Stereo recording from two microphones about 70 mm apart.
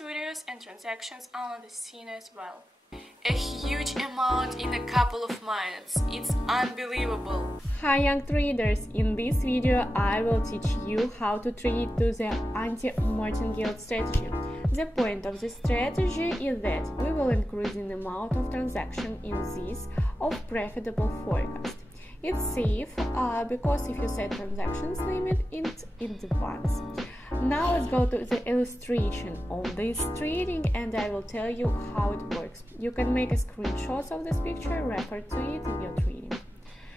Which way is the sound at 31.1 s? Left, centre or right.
Left.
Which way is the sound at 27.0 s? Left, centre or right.
Centre.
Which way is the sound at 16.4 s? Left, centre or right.
Left.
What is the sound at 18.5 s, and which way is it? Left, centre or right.
Speech, left.